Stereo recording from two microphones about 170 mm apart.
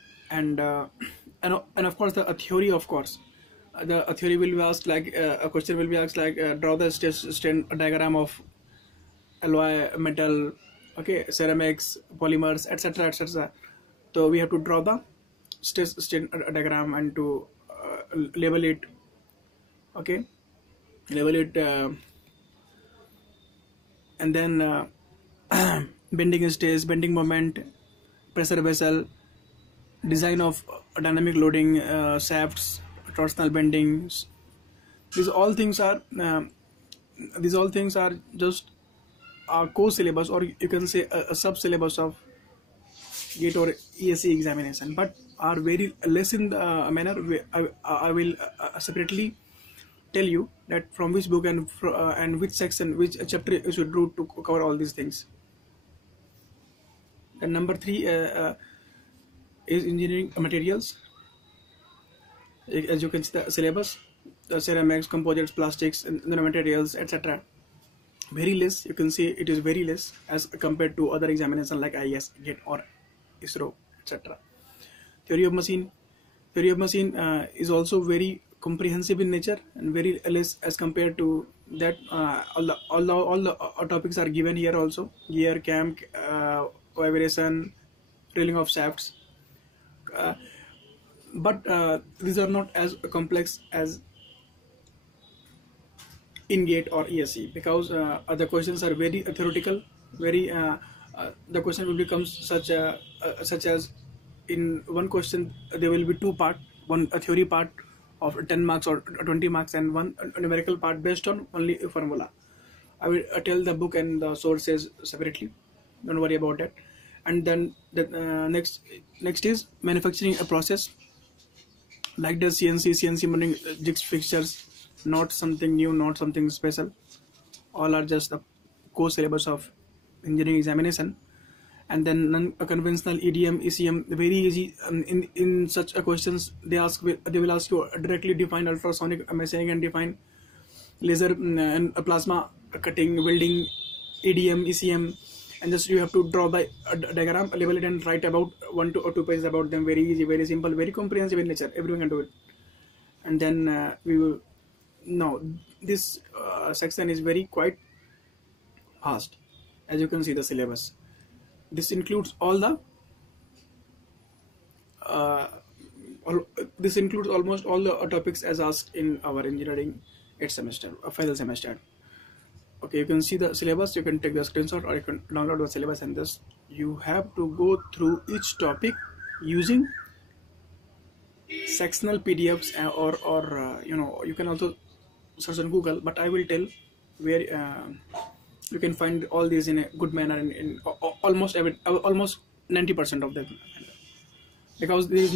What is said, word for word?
and uh, and and of course the a theory, of course uh, the a theory will be asked like uh, a question will be asked like uh, draw the state diagram of alloy, metal, okay, ceramics, polymers, etc, etc. So we have to draw the state, state diagram and to uh, label it, okay, label it uh, and then uh, bending stage, bending moment, pressure vessel, design of dynamic loading, uh, shafts, torsional bendings. These all things are uh, these all things are just a core syllabus, or you can say a, a sub syllabus of GATE or E S E examination, but are very less in the uh, manner. I, I will uh, separately tell you that from which book and uh, and which section, which chapter you should do to cover all these things. And number three uh, uh, is engineering materials. As you can see the syllabus, the ceramics, composites, plastics, and the materials, et cetera. Very less. You can see it is very less as compared to other examinations like I A S, GATE, or ISRO, et cetera. Theory of machine. Theory of machine uh, is also very comprehensive in nature and very less as compared to that. Uh, all the all the, all the uh, topics are given here also. Gear, cam, uh, vibration, drilling of shafts. Uh, but uh, these are not as complex as in GATE or E S E, because uh, the questions are very theoretical. Very uh, uh, the question will become such a, uh, such as in one question there will be two part, one a theory part of ten marks or twenty marks, and one numerical part based on only a formula. I will uh, tell the book and the sources separately. Don't worry about that. And then the uh, next next is manufacturing a process, like the C N C, C N C milling, jigs, fixtures. Not something new, not something special. All are just the core syllabus of engineering examination. And then non-conventional E D M, E C M, very easy. Um, in in such a questions, they ask they will ask you directly define ultrasonic machining and define laser and plasma cutting, welding, E D M, E C M, and just you have to draw the diagram, label it, and write about one to or two pages about them. Very easy, very simple, very comprehensive in nature. Everyone can do it. And then uh, we will. Now this uh, section is very quite fast, as you can see the syllabus. This includes all the uh, all, this includes almost all the topics as asked in our engineering eighth semester, a final semester. Okay, you can see the syllabus. You can take the screenshot or you can download the syllabus, and this you have to go through each topic using sectional P D Fs, or or uh, you know, you can also search on Google, but I will tell where uh, you can find all these in a good manner in, in almost every almost ninety percent of them, because these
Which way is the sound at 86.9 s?
35° left (ahead or behind).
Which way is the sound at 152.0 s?
35° left (ahead or behind).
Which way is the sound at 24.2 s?
35° left (ahead or behind).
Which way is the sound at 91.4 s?
35° left (ahead or behind).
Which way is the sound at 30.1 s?
35° left (ahead or behind).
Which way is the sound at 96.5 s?
40° left (ahead or behind).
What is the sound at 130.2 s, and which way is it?
Speech, 30° left (ahead or behind).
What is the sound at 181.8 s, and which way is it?
Speech, 35° left (ahead or behind).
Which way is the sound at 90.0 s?
35° left (ahead or behind).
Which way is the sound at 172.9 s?
40° left (ahead or behind).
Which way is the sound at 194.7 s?
40° left (ahead or behind).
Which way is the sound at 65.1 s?
35° left (ahead or behind).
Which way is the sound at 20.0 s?
35° left (ahead or behind).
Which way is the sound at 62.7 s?
35° left (ahead or behind).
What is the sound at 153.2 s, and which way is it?
Speech, 30° left (ahead or behind).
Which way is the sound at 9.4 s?
35° left (ahead or behind).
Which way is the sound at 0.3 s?
35° left (ahead or behind).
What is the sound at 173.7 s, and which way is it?
Speech, 35° left (ahead or behind).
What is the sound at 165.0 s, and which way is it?
Speech, 35° left (ahead or behind).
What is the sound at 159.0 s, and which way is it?
Speech, 35° left (ahead or behind).